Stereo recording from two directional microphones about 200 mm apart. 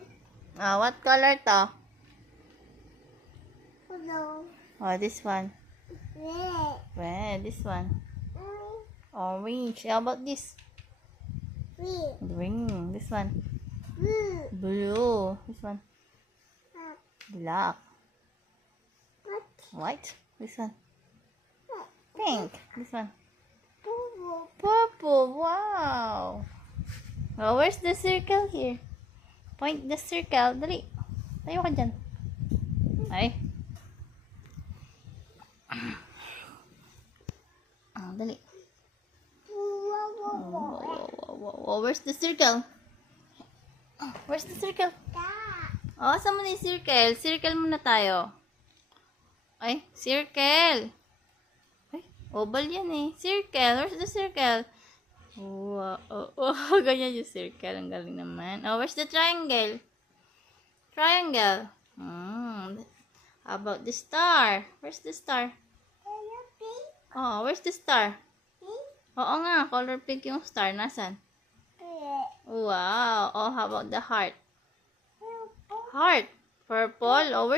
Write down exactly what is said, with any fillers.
Oh, what color to? Hello. Oh, this one. Red. Red. This one. Orange. How about this? Green. Green. This one. Blue. Blue. This one. Black. White. This one. Pink. This one. Purple. Purple. Wow. Oh, where's the circle here? Point the circle. Dali. Tayo ka dyan. Ay. Ah, dali. Oh, wow, wow, wow, wow. Where's the circle? Where's the circle? Oh, saan mo na yung circle? Circle muna tayo. Ay, circle. Ay, oval yan eh. Circle. Where's the circle? Wow. Oh, oh, ganyan yung circle. Ang galing naman. Oh, where's the triangle? Triangle. Hmm. How about the star? Where's the star? Oh, where's the star? Oo nga, color pink yung star. Nasaan? Wow. Oh, how about the heart? Heart. Purple. Oh, where's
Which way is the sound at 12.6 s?
15° right (ahead or behind).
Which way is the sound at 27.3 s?
5° right (ahead or behind).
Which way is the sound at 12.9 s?
5° right (ahead or behind).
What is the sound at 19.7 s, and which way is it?
A child's voice, 15° right (ahead or behind).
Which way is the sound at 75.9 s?
5° left (ahead or behind).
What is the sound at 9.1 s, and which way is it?
A woman's voice, 5° right (ahead or behind).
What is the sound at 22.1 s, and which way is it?
A child's voice, 10° right (ahead or behind).